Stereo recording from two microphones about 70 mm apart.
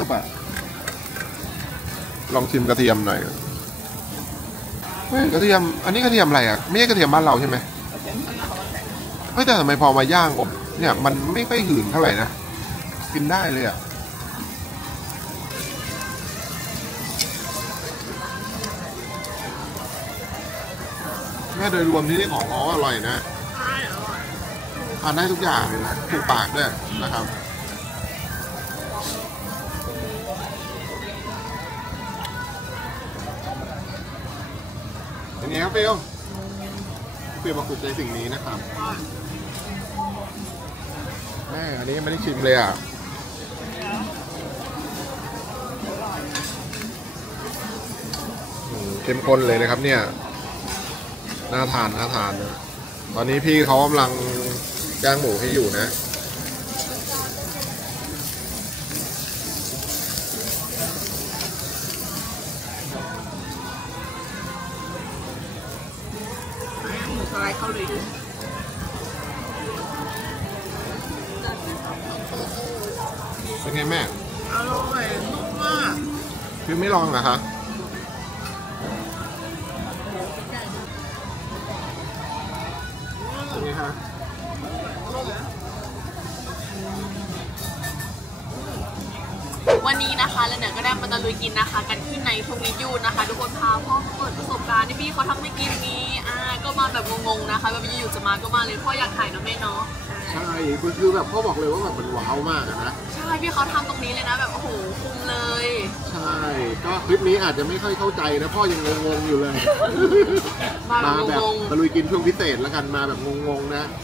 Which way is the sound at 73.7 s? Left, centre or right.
Centre.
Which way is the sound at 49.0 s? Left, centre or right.
Centre.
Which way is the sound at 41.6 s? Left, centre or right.
Right.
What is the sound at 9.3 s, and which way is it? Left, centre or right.
Speech, centre.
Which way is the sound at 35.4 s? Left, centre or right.
Centre.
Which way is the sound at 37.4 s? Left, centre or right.
Centre.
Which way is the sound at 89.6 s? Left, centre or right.
Centre.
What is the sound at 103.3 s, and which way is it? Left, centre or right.
Speech, centre.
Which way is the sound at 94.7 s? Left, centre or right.
Centre.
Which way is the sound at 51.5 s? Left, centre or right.
Centre.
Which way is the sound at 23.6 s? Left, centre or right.
Centre.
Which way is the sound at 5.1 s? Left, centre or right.
Centre.